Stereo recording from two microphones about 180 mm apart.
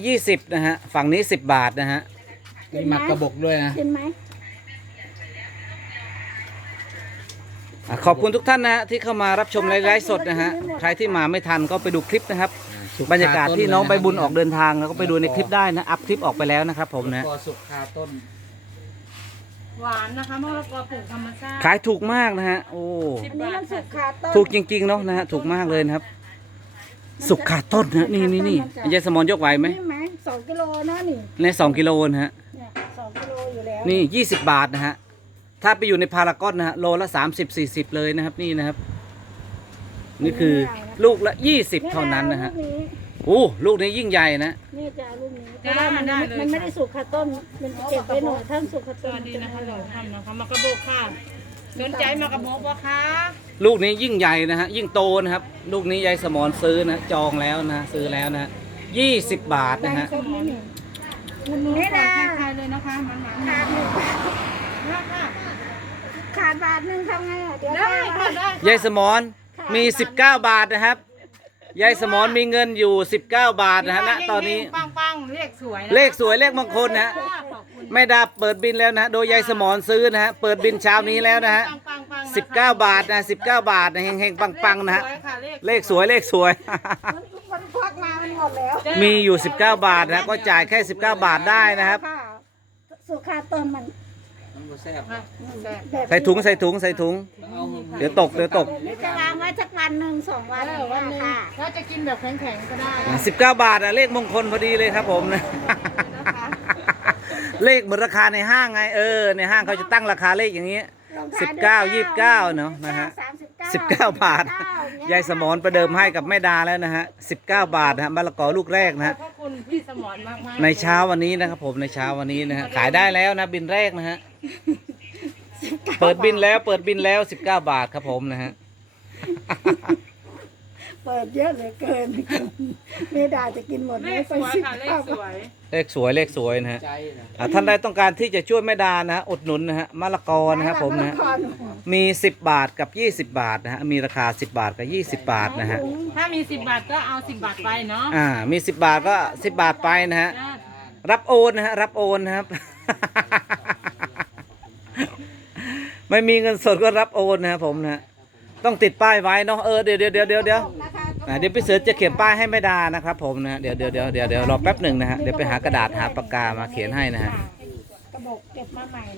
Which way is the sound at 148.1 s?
Centre (ahead or behind).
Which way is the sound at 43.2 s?
10° right (ahead or behind).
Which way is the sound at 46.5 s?
45° right (ahead or behind).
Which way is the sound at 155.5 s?
10° right (ahead or behind).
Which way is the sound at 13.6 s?
15° right (ahead or behind).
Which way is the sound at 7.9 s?
10° right (ahead or behind).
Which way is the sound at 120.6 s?
10° right (ahead or behind).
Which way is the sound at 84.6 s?
15° right (ahead or behind).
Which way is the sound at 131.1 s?
70° right (ahead or behind).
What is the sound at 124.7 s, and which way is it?
Laughter, 70° right (ahead or behind).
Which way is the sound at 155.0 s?
10° right (ahead or behind).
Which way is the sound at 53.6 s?
5° right (ahead or behind).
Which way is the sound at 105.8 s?
5° right (ahead or behind).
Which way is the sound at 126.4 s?
5° right (ahead or behind).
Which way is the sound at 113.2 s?
75° right (ahead or behind).